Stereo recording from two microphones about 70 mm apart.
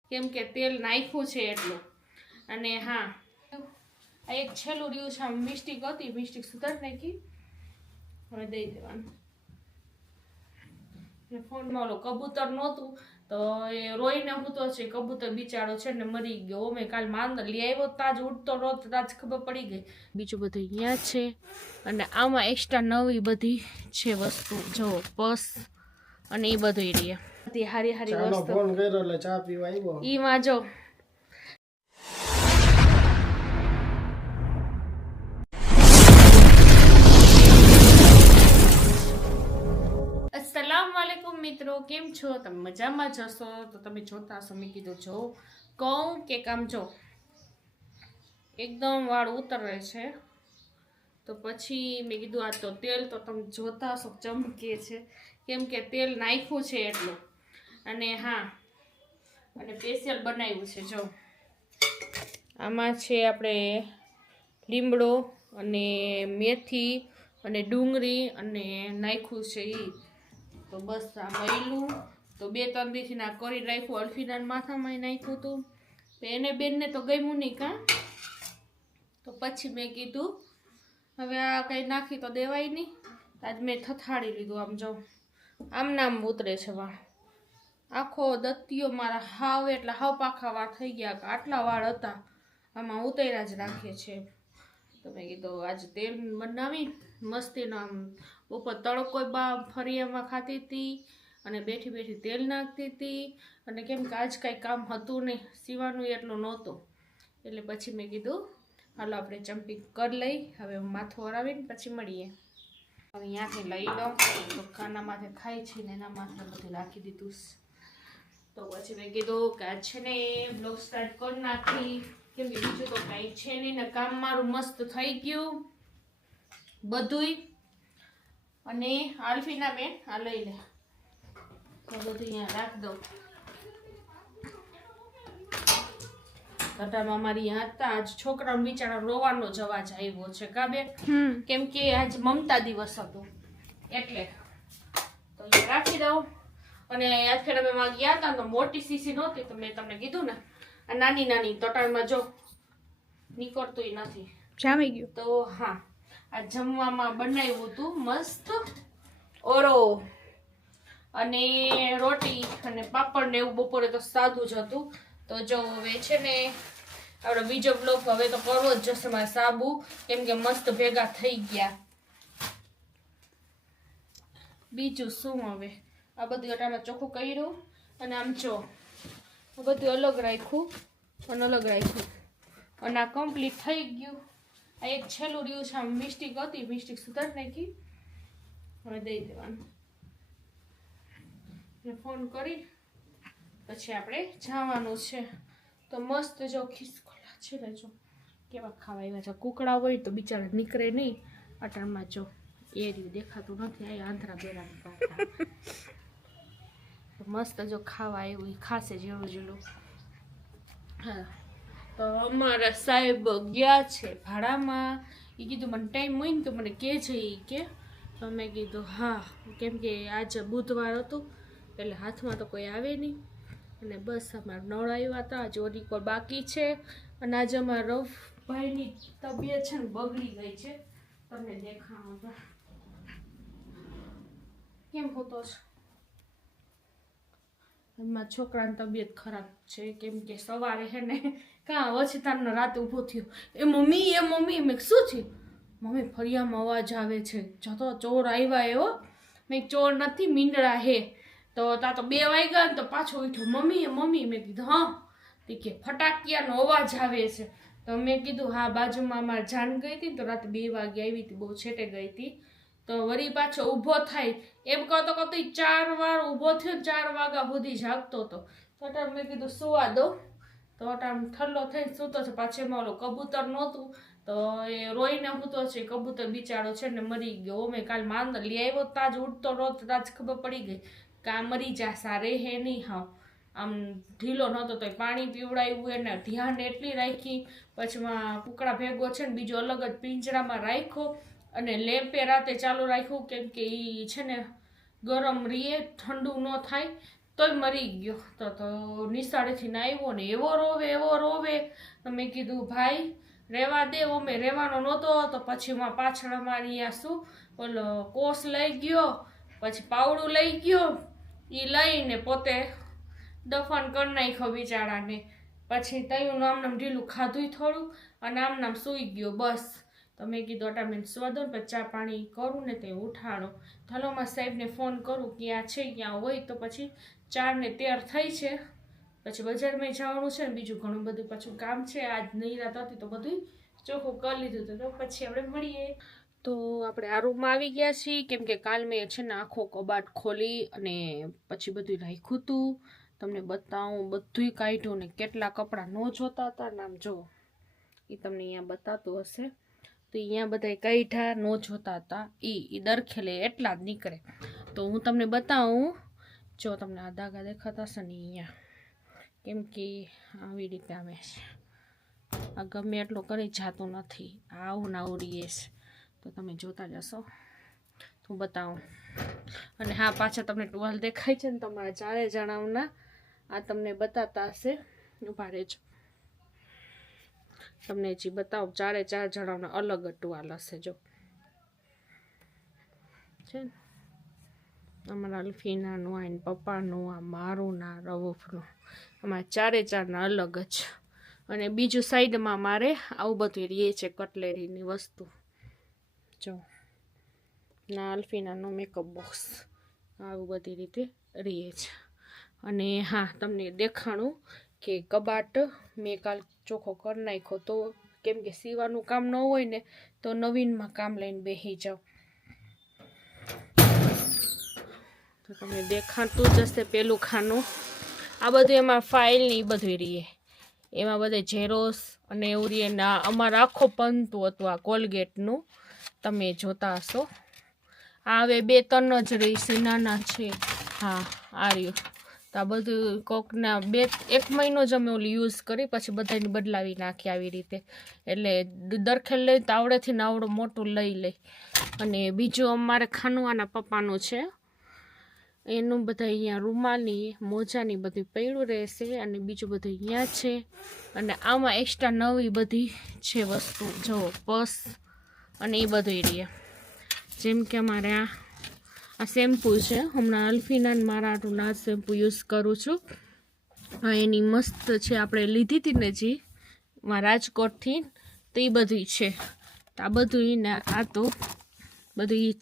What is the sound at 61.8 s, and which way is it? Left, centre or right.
Dishes, centre.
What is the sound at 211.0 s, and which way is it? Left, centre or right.
Speech, centre.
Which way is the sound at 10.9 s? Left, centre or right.
Centre.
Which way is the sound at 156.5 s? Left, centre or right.
Centre.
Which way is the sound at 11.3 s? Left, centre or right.
Centre.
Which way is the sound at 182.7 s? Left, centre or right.
Centre.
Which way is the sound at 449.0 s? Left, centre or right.
Centre.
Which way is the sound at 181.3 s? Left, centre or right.
Right.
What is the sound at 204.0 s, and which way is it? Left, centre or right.
A woman's voice, left.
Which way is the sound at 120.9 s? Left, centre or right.
Left.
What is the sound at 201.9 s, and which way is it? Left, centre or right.
A woman's voice, centre.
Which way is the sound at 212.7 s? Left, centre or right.
Centre.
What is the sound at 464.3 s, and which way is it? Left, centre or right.
Speech, centre.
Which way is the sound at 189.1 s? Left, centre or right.
Centre.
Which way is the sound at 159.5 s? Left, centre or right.
Right.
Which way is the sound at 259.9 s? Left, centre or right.
Centre.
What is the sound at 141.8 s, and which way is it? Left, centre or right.
Speech, centre.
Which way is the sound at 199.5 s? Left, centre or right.
Centre.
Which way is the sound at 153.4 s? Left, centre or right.
Centre.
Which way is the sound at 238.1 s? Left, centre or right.
Left.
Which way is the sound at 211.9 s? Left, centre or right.
Left.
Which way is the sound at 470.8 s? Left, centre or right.
Centre.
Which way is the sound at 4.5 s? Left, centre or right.
Centre.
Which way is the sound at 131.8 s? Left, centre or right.
Left.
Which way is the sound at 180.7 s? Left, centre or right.
Centre.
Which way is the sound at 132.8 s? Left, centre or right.
Left.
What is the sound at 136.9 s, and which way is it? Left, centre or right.
A woman's voice, centre.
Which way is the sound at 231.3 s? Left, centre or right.
Centre.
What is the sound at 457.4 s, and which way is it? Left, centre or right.
Speech, centre.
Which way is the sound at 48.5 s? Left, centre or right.
Centre.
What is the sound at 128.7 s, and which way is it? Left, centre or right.
A woman's voice, centre.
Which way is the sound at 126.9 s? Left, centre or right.
Centre.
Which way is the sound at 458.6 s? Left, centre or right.
Centre.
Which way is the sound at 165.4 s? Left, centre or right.
Centre.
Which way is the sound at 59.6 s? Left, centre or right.
Centre.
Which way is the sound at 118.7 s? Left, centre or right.
Centre.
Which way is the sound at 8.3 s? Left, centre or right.
Centre.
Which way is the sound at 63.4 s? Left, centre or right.
Centre.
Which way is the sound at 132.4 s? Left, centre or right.
Centre.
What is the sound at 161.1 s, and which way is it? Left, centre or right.
Speech, centre.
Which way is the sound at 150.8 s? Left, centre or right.
Centre.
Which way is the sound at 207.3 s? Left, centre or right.
Centre.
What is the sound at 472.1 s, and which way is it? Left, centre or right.
Speech, centre.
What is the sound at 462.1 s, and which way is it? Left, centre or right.
Speech, centre.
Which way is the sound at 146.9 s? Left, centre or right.
Centre.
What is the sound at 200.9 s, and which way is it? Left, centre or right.
A woman's voice, left.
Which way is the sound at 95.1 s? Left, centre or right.
Centre.